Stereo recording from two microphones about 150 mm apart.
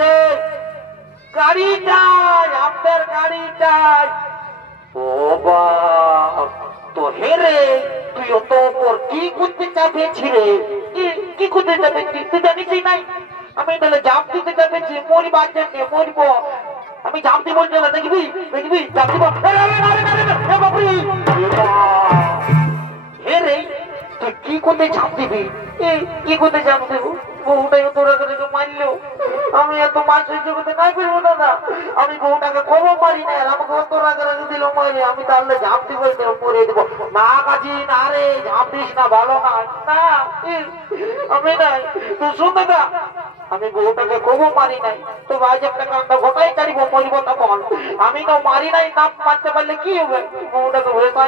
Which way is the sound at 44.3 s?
10° right (ahead or behind).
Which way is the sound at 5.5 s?
5° right (ahead or behind).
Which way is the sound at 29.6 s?
15° right (ahead or behind).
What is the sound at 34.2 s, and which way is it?
Speech, 20° right (ahead or behind).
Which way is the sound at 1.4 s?
5° right (ahead or behind).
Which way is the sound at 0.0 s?
10° right (ahead or behind).